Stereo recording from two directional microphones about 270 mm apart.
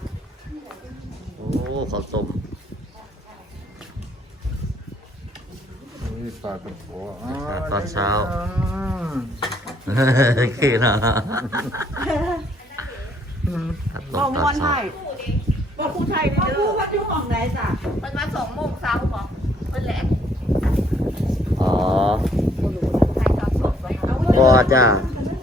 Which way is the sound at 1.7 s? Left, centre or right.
Centre.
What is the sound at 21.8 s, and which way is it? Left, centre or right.
Horse, right.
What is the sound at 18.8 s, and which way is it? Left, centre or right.
Speech, centre.